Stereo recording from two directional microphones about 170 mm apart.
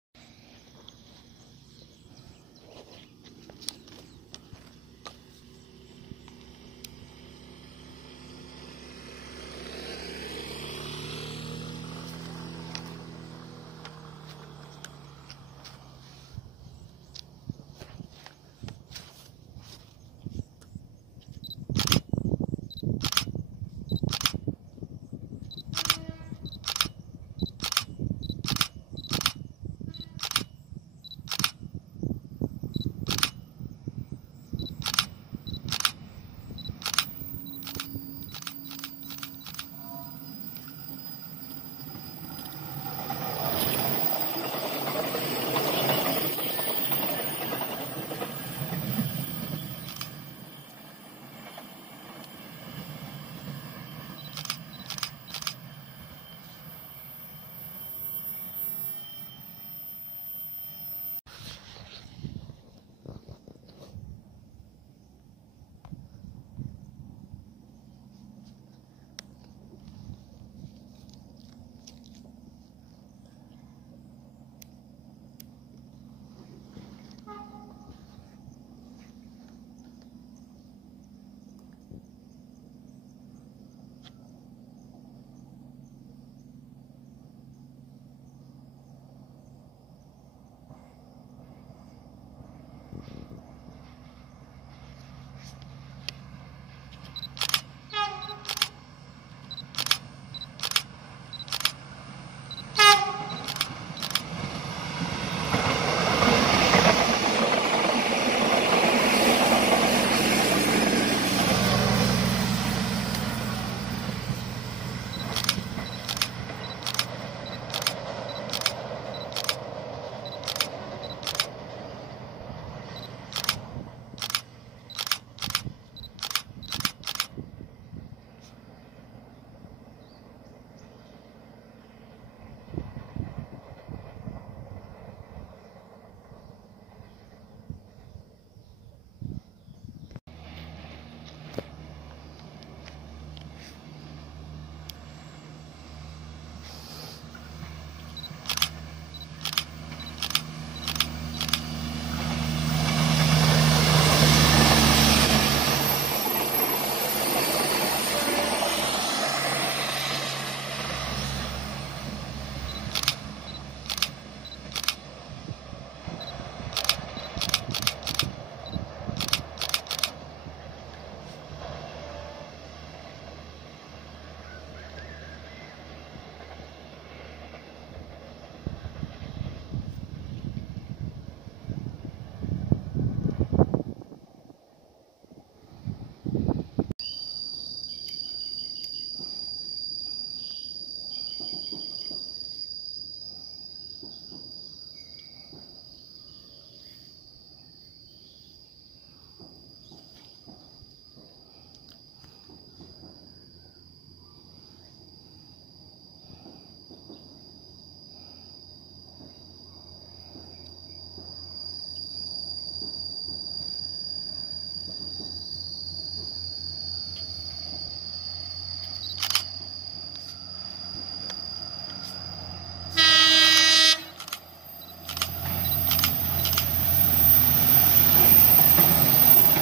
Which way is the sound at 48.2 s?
10° right (ahead or behind).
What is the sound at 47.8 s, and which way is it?
Vehicle, 10° left (ahead or behind).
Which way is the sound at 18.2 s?
10° right (ahead or behind).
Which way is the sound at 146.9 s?
5° right (ahead or behind).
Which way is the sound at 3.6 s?
20° right (ahead or behind).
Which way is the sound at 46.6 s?
35° left (ahead or behind).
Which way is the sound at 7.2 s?
45° left (ahead or behind).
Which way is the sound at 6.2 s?
40° left (ahead or behind).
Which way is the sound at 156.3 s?
50° right (ahead or behind).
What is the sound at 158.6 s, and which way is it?
Vehicle, 30° right (ahead or behind).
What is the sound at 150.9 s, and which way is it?
Vehicle, 10° right (ahead or behind).